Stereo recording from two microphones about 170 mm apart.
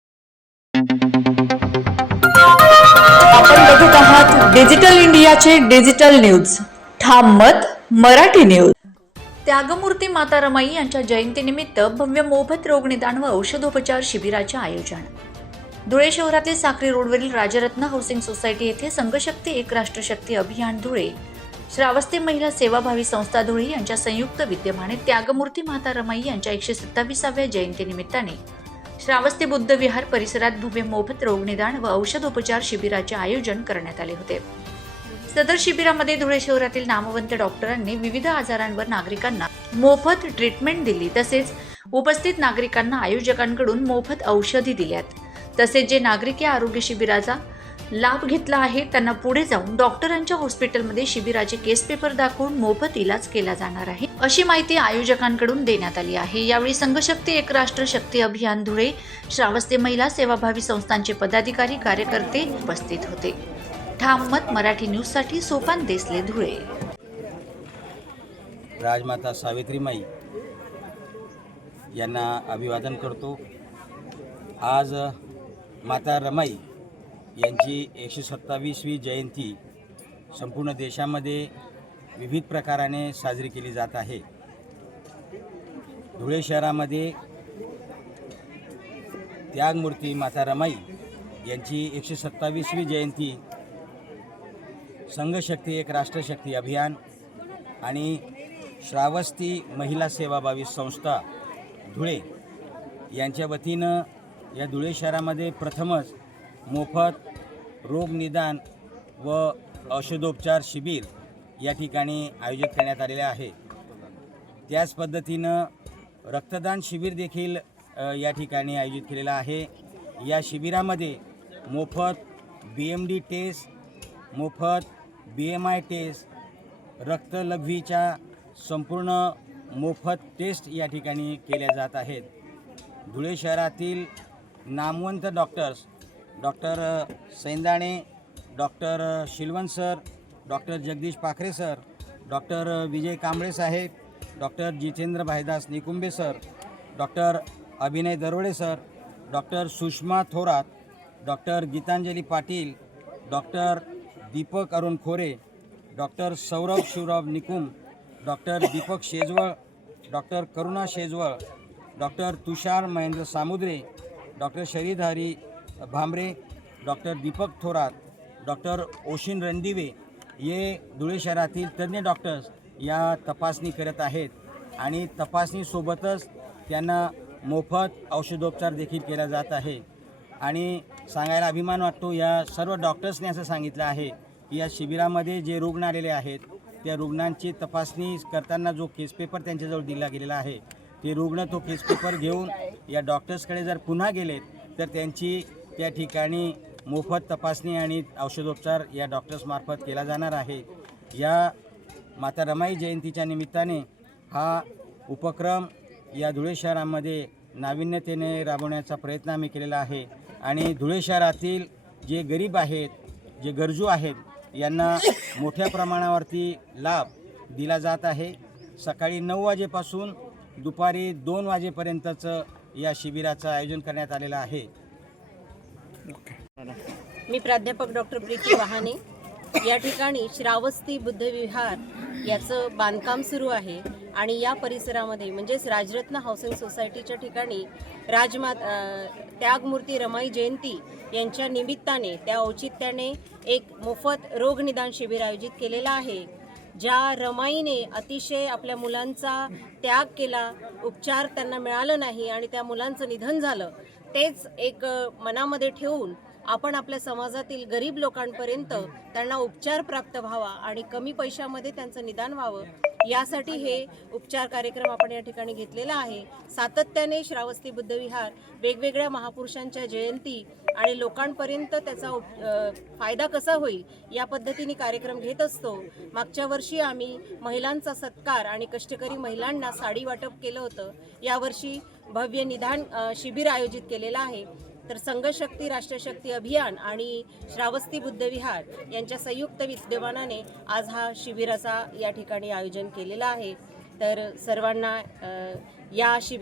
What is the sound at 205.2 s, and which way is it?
A man's voice, 35° right (ahead or behind).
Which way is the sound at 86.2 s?
35° right (ahead or behind).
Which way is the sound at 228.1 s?
40° right (ahead or behind).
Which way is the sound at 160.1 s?
30° right (ahead or behind).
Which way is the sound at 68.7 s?
30° right (ahead or behind).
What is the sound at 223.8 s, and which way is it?
A man's voice, 35° right (ahead or behind).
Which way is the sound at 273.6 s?
30° right (ahead or behind).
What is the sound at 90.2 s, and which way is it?
A man's voice, 30° right (ahead or behind).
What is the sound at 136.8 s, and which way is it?
A man's voice, 30° right (ahead or behind).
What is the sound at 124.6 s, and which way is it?
A man's voice, 35° right (ahead or behind).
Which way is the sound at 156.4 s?
35° right (ahead or behind).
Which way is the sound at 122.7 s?
35° right (ahead or behind).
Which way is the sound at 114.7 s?
35° right (ahead or behind).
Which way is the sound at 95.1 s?
30° right (ahead or behind).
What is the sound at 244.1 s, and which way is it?
A woman's voice, 30° right (ahead or behind).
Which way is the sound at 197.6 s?
40° right (ahead or behind).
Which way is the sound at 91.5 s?
30° right (ahead or behind).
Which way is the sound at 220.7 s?
35° right (ahead or behind).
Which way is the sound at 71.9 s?
30° right (ahead or behind).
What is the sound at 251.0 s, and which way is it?
Speech, 30° right (ahead or behind).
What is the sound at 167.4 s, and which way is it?
Speech, 30° right (ahead or behind).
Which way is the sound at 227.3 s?
30° right (ahead or behind).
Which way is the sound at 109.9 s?
35° right (ahead or behind).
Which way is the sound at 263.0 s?
30° right (ahead or behind).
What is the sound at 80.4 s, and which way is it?
A man's voice, 35° right (ahead or behind).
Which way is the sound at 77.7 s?
30° right (ahead or behind).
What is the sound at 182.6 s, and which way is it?
Speech, 35° right (ahead or behind).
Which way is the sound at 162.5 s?
35° right (ahead or behind).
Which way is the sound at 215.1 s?
40° right (ahead or behind).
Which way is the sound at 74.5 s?
35° right (ahead or behind).